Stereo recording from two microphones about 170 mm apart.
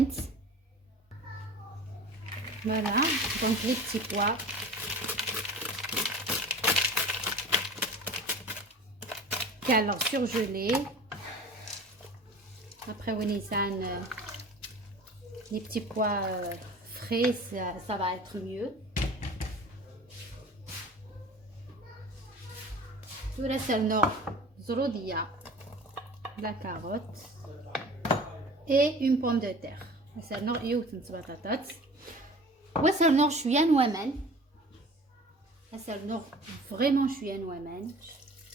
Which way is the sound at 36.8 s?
60° right (ahead or behind).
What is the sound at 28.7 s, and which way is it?
Speech, 55° right (ahead or behind).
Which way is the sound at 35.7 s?
40° right (ahead or behind).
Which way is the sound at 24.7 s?
60° right (ahead or behind).